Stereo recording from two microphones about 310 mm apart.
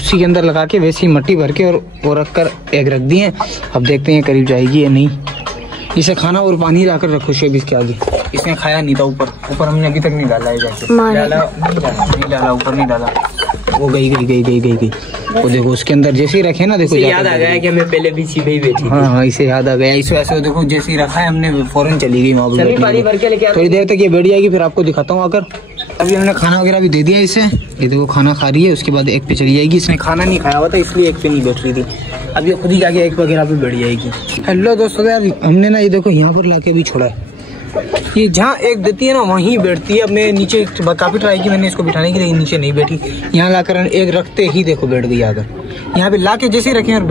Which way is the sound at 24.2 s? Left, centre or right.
Centre.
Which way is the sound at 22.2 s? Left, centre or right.
Right.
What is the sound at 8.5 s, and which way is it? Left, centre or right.
Speech, centre.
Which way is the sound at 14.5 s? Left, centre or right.
Right.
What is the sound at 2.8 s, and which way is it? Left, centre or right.
Speech, right.